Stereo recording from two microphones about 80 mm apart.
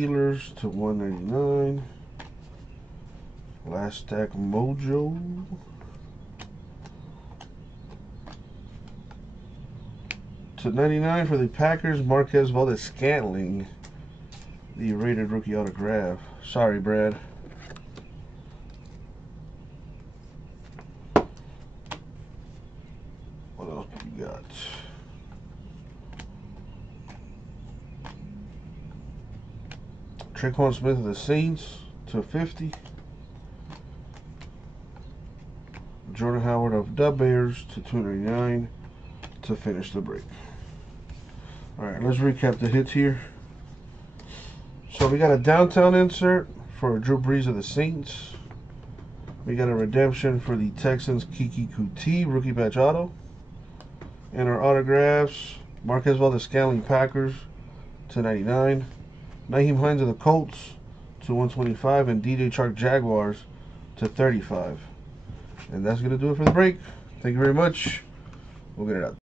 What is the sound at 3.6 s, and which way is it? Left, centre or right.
Speech, centre.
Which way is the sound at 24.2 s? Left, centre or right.
Centre.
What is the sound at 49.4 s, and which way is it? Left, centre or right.
Speech, centre.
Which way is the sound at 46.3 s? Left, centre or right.
Centre.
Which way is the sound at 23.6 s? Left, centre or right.
Centre.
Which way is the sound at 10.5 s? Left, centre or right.
Centre.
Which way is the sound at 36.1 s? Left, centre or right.
Centre.